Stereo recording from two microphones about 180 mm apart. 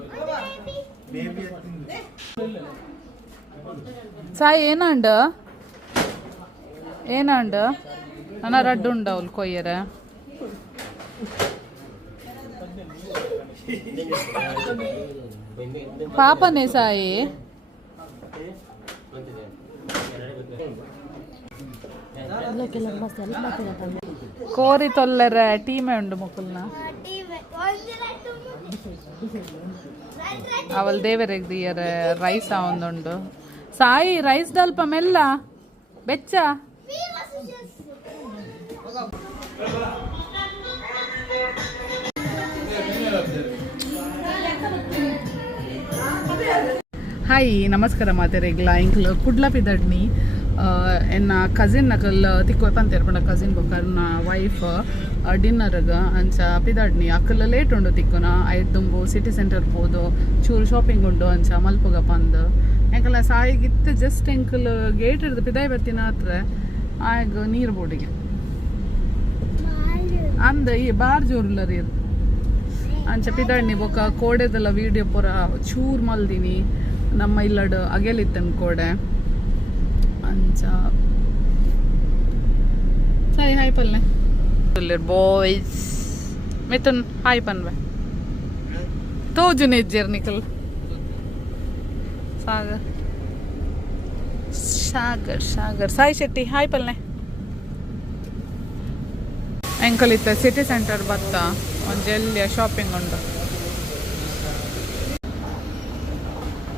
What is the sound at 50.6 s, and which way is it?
Speech, 5° left (ahead or behind).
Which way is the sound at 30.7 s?
5° right (ahead or behind).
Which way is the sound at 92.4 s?
10° left (ahead or behind).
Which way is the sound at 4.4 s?
15° right (ahead or behind).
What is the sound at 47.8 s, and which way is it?
Speech, 40° left (ahead or behind).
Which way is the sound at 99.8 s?
5° right (ahead or behind).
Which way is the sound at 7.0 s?
15° right (ahead or behind).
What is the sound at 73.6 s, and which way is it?
Speech, centre (ahead or behind).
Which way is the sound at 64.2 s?
5° left (ahead or behind).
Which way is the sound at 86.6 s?
5° right (ahead or behind).